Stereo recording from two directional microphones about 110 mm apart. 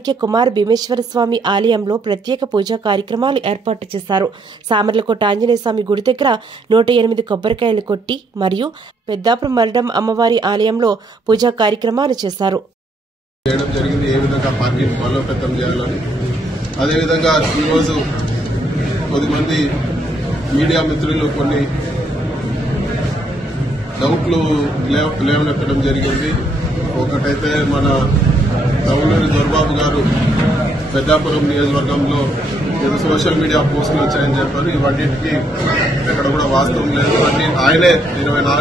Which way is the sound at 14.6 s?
Centre (ahead or behind).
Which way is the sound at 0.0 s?
40° right (ahead or behind).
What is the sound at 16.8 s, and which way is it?
Speech, centre (ahead or behind).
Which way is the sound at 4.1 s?
45° right (ahead or behind).